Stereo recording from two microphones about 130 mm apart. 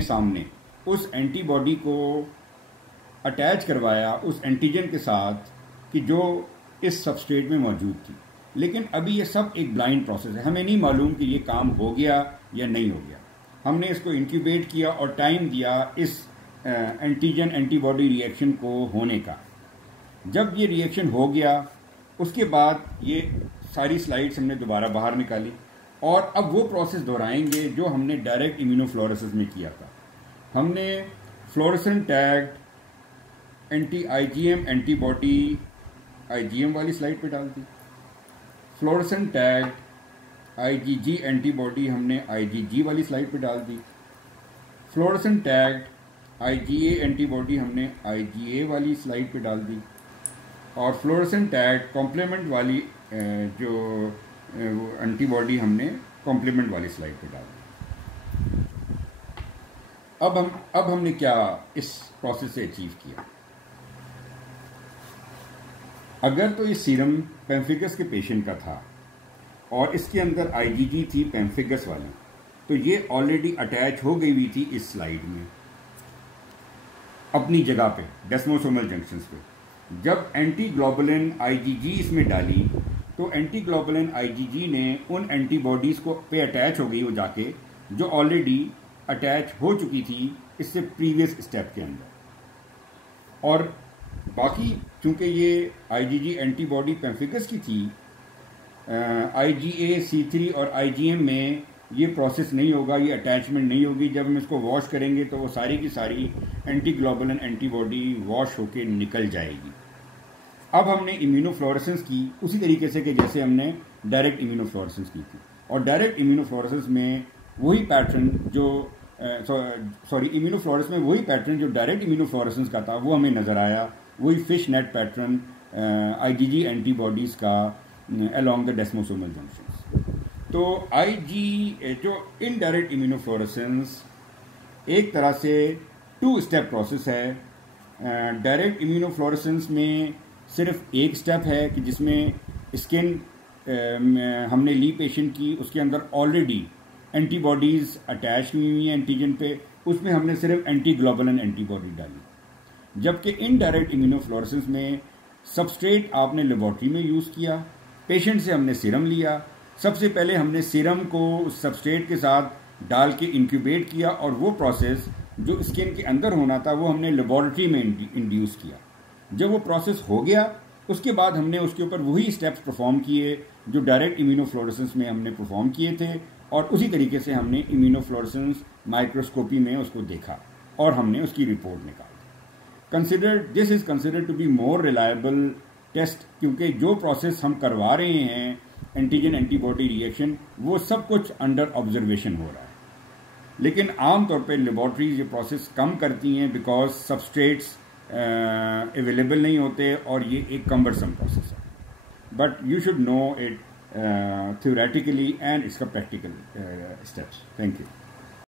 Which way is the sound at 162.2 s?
40° right (ahead or behind).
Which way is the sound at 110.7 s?
35° right (ahead or behind).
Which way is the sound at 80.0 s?
25° right (ahead or behind).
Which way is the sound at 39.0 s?
40° right (ahead or behind).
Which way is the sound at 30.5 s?
45° right (ahead or behind).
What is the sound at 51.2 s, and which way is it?
Speech, 35° right (ahead or behind).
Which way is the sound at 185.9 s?
35° right (ahead or behind).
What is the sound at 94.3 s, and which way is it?
Speech, 30° right (ahead or behind).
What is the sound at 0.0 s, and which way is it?
Speech, 35° right (ahead or behind).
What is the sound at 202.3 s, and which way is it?
Speech, 40° right (ahead or behind).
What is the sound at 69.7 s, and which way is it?
Speech, 25° right (ahead or behind).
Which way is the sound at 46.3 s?
40° right (ahead or behind).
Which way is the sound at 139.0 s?
45° right (ahead or behind).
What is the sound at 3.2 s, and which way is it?
Speech, 35° right (ahead or behind).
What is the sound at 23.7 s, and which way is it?
Speech, 45° right (ahead or behind).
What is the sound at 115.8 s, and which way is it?
Speech, 35° right (ahead or behind).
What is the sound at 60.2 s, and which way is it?
Speech, 35° right (ahead or behind).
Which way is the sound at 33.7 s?
40° right (ahead or behind).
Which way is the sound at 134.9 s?
45° right (ahead or behind).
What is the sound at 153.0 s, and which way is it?
Speech, 40° right (ahead or behind).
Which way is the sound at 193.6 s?
35° right (ahead or behind).